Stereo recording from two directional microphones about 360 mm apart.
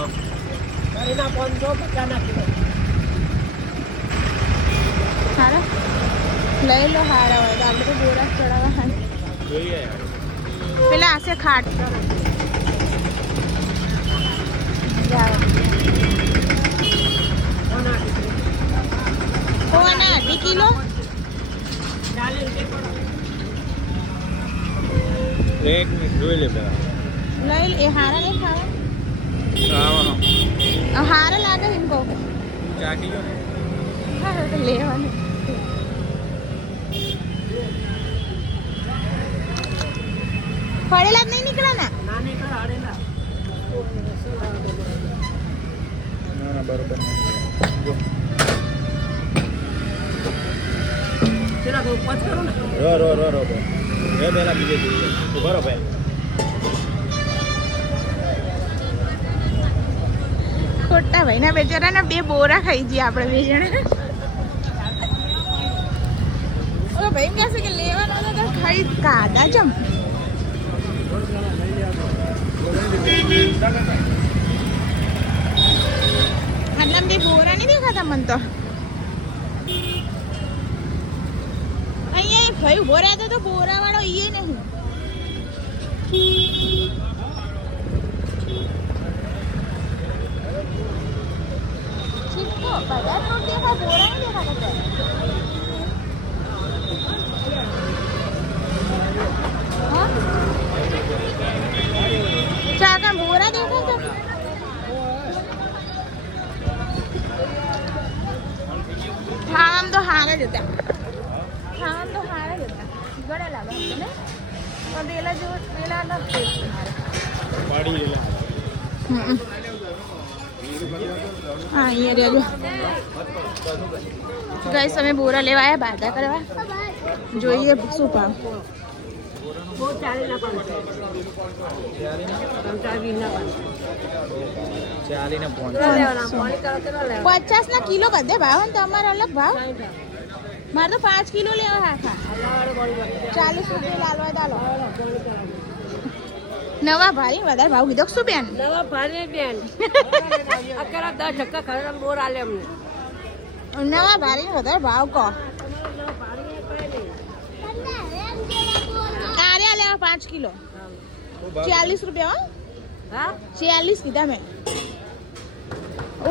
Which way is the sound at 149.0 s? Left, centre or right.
Centre.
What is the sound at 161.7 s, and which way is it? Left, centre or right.
Speech, centre.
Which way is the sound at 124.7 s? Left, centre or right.
Centre.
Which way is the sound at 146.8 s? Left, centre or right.
Centre.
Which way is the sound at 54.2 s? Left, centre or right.
Right.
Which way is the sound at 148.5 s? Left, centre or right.
Centre.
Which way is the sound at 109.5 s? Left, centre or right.
Centre.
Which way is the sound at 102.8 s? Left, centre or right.
Centre.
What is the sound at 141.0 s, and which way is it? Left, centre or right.
Speech, centre.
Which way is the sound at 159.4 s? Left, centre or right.
Centre.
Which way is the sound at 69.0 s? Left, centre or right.
Centre.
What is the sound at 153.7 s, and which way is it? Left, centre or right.
Speech, centre.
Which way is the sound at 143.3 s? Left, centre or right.
Centre.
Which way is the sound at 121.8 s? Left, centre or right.
Centre.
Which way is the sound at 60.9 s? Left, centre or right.
Centre.